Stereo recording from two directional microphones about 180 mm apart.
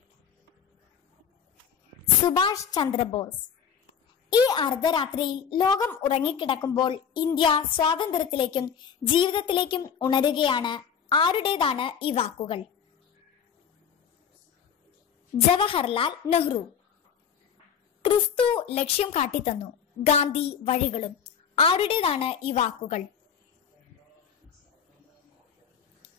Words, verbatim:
സുഭാഷ് ചന്ദ്രബോസ്. ഈ അർദ്ധരാത്രിയിൽ ലോകം ഉറങ്ങിക്കിടക്കുമ്പോൾ ഇന്ത്യ സ്വാതന്ത്ര്യത്തിലേക്കും ജീവിതത്തിലേക്കും ഉണരുകയാണ്. ആരുടേതാണ് ഈ വാക്കുകൾ? ജവഹർലാൽ നെഹ്റു. ക്രിസ്തു ലക്ഷ്യം കാട്ടിത്തന്നു, ഗാന്ധി വഴികളും. ആരുടേതാണ് ഈ വാക്കുകൾ?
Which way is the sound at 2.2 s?
25° left (ahead or behind).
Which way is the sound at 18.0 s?
25° left (ahead or behind).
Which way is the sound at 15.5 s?
30° left (ahead or behind).